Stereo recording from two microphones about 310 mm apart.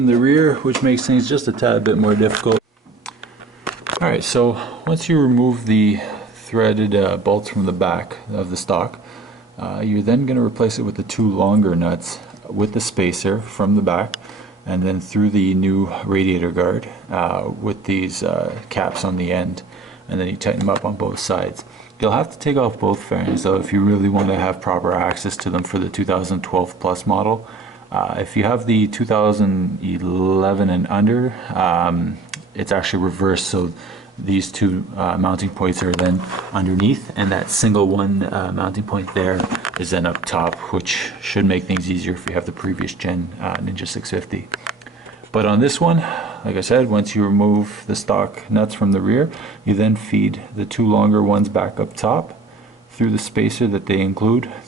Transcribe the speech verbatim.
in the rear, which makes things just a tad bit more difficult. Alright, so once you remove the threaded uh, bolts from the back of the stock, uh, you're then going to replace it with the two longer nuts with the spacer from the back, and then through the new radiator guard uh, with these uh, caps on the end, and then you tighten them up on both sides. You'll have to take off both fairings though if you really want to have proper access to them for the two thousand twelve plus model. Uh, if you have the two thousand eleven and under, um, it's actually reversed, so these two uh, mounting points are then underneath, and that single one uh, mounting point there is then up top, which should make things easier if you have the previous gen uh, Ninja six fifty. But on this one, like I said, once you remove the stock nuts from the rear, you then feed the two longer ones back up top through the spacer that they include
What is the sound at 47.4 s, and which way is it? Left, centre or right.
Speech, centre.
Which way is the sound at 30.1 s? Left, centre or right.
Centre.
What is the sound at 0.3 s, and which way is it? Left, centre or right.
Speech, centre.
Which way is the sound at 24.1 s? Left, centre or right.
Centre.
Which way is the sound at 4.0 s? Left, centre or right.
Centre.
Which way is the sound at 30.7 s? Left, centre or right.
Centre.